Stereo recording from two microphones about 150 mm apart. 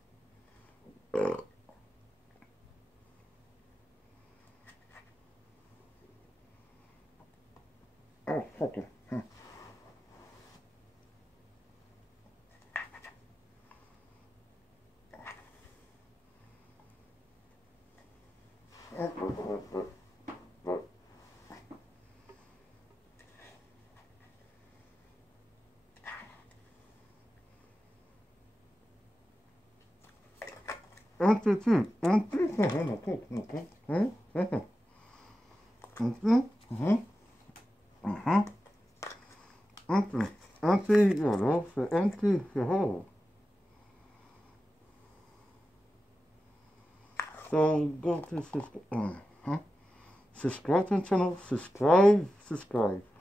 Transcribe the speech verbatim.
Oh, fatto. Hm. Un peu plus, un peu plus, un peu plus, un peu plus, un peu, un peu, alors c'est un peu, so go to subscribe, subscribe to the channel, subscribe, subscribe.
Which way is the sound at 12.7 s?
15° left (ahead or behind).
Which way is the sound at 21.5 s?
20° left (ahead or behind).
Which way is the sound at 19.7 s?
20° left (ahead or behind).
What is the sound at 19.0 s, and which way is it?
Speech, 15° left (ahead or behind).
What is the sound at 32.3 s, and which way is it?
Speech, 15° left (ahead or behind).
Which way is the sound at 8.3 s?
15° left (ahead or behind).